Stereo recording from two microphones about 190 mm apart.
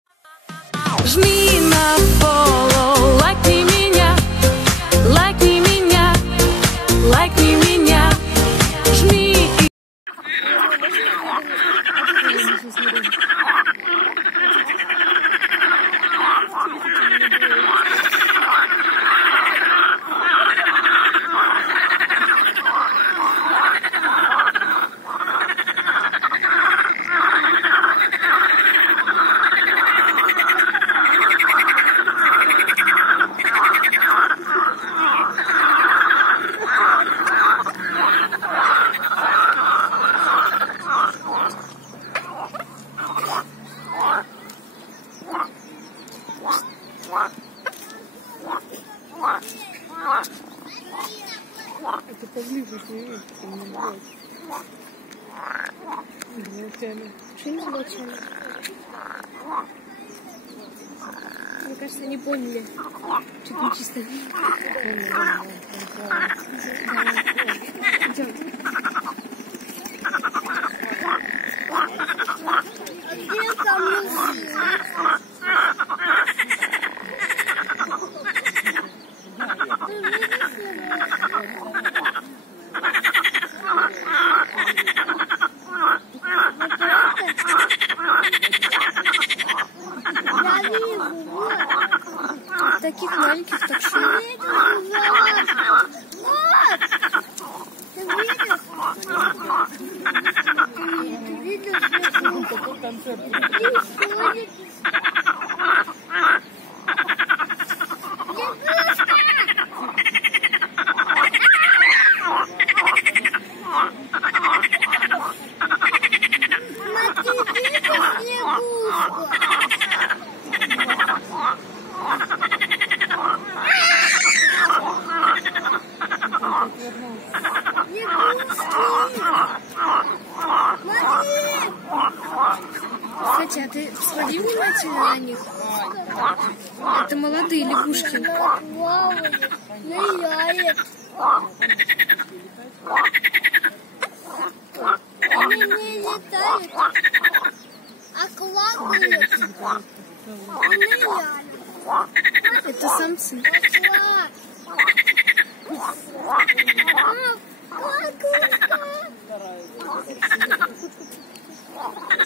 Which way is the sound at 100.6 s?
15° left (ahead or behind).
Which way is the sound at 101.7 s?
Centre (ahead or behind).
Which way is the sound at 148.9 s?
60° right (ahead or behind).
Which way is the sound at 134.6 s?
60° left (ahead or behind).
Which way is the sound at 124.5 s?
10° right (ahead or behind).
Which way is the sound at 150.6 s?
60° right (ahead or behind).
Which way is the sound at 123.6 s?
50° left (ahead or behind).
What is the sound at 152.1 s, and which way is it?
Frog, 60° right (ahead or behind).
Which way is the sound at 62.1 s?
60° left (ahead or behind).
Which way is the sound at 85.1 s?
10° right (ahead or behind).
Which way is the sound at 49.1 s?
Centre (ahead or behind).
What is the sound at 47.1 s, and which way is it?
Chicken, 5° right (ahead or behind).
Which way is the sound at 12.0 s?
Centre (ahead or behind).